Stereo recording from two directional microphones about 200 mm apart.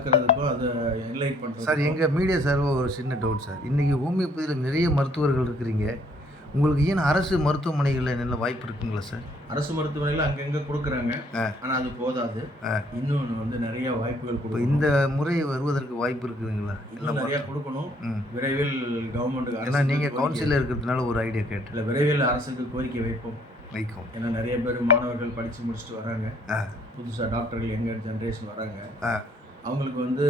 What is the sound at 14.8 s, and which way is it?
A man's voice, 5° left (ahead or behind).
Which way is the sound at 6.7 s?
5° left (ahead or behind).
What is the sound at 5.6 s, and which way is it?
A man's voice, 15° right (ahead or behind).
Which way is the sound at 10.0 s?
15° right (ahead or behind).